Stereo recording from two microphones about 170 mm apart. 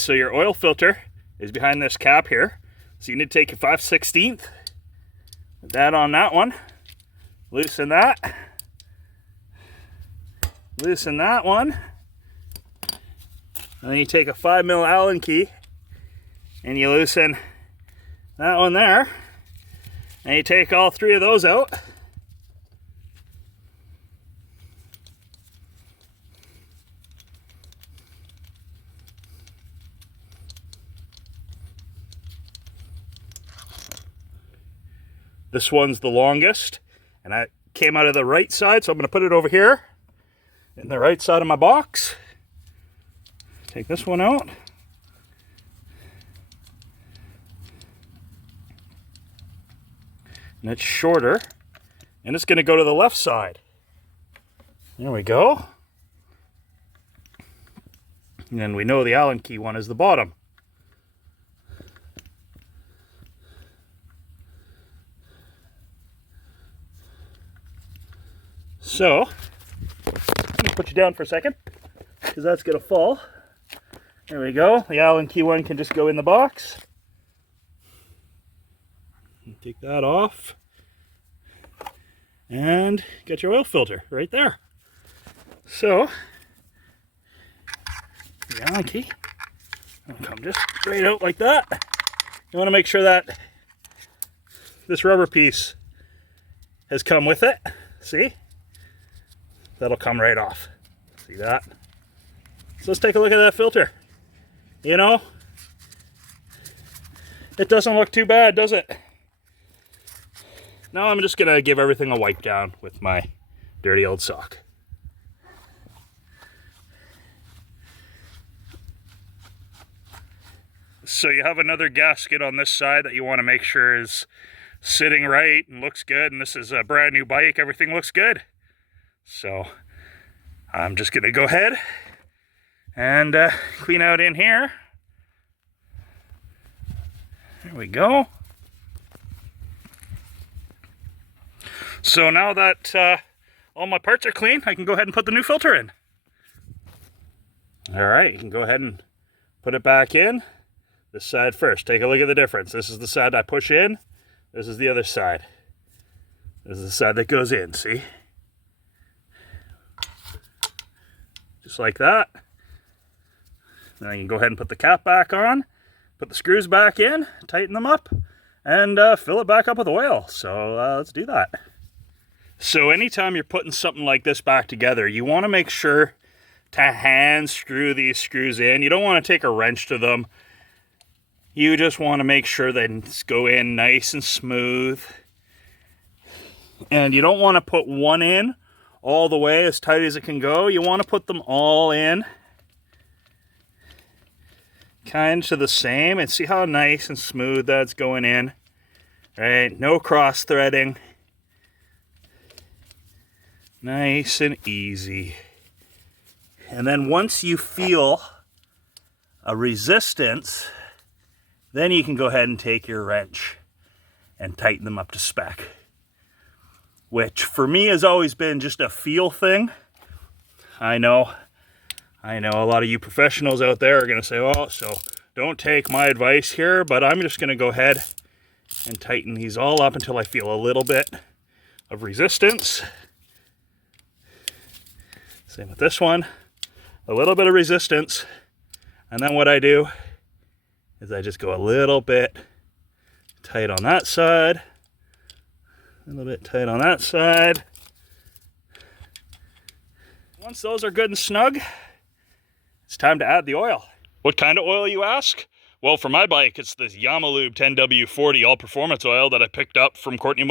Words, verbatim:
So your oil filter is behind this cap here. So you need to take your five sixteenths, put that on that one, loosen that, loosen that one, and then you take a five mil Allen key and you loosen that one there, and you take all three of those out. This one's the longest, and I came out of the right side, so I'm going to put it over here in the right side of my box. Take this one out. And it's shorter, and it's going to go to the left side. There we go. And then we know the Allen key one is the bottom. So, I'm going to put you down for a second, because that's going to fall. There we go. The Allen key one can just go in the box. Take that off. And get your oil filter right there. So, the Allen key will come just straight out like that. You want to make sure that this rubber piece has come with it. See? That'll come right off. See that? So let's take a look at that filter. You know, it doesn't look too bad, does it? Now I'm just gonna give everything a wipe down with my dirty old sock. So you have another gasket on this side that you want to make sure is sitting right and looks good, and this is a brand new bike, everything looks good. So I'm just going to go ahead and uh, clean out in here. There we go. So now that uh, all my parts are clean, I can go ahead and put the new filter in. All right, you can go ahead and put it back in. This side first. Take a look at the difference. This is the side I push in. This is the other side. This is the side that goes in, see? Just like that. Now you can go ahead and put the cap back on, put the screws back in, tighten them up, and uh, fill it back up with oil. So uh, let's do that. So anytime you're putting something like this back together, you want to make sure to hand screw these screws in. You don't want to take a wrench to them. You just want to make sure they go in nice and smooth. And you don't want to put one in all the way as tight as it can go. You want to put them all in kind of the same, and see how nice and smooth that's going in. Right, no cross threading. Nice and easy. And then once you feel a resistance, then you can go ahead and take your wrench and tighten them up to spec. Which for me has always been just a feel thing. I know, I know a lot of you professionals out there are gonna say, oh, so don't take my advice here, but I'm just gonna go ahead and tighten these all up until I feel a little bit of resistance. Same with this one, a little bit of resistance. And then what I do is I just go a little bit tight on that side, a little bit tight on that side. Once those are good and snug, it's time to add the oil. What kind of oil, you ask? Well, for my bike, it's this Yamalube ten W forty all performance oil that I picked up from Courtney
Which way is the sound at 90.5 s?
90° left.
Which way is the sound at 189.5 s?
15° left (ahead or behind).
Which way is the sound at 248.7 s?
5° left (ahead or behind).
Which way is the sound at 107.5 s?
15° left (ahead or behind).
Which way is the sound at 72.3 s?
10° right (ahead or behind).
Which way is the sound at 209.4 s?
15° right (ahead or behind).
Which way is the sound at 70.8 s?
Centre (ahead or behind).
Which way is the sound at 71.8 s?
35° right (ahead or behind).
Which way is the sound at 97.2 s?
20° left (ahead or behind).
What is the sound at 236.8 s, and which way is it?
Speech, 10° left (ahead or behind).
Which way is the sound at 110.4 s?
30° left (ahead or behind).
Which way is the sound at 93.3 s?
30° left (ahead or behind).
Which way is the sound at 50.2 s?
10° left (ahead or behind).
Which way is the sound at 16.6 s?
10° left (ahead or behind).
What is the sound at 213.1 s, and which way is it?
Speech, 15° right (ahead or behind).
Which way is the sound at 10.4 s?
15° left (ahead or behind).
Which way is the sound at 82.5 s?
50° right (ahead or behind).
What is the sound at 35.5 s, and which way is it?
Speech, 10° left (ahead or behind).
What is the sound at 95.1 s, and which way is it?
Speech, 20° left (ahead or behind).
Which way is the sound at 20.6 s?
10° left (ahead or behind).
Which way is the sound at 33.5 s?
5° right (ahead or behind).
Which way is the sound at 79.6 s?
40° right (ahead or behind).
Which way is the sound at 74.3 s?
5° right (ahead or behind).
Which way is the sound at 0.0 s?
10° left (ahead or behind).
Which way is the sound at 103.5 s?
25° left (ahead or behind).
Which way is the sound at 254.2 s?
20° right (ahead or behind).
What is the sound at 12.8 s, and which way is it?
Keys jangling, 45° left (ahead or behind).